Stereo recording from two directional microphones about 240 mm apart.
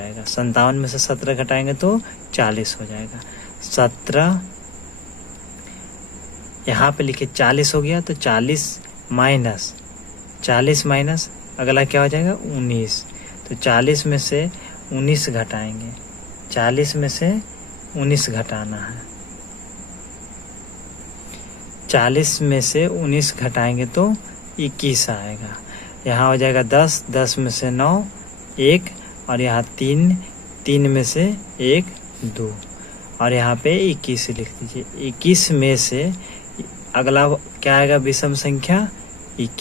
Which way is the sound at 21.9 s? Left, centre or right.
Left.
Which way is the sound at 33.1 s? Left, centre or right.
Left.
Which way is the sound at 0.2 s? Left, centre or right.
Left.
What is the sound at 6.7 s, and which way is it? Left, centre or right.
Speech, left.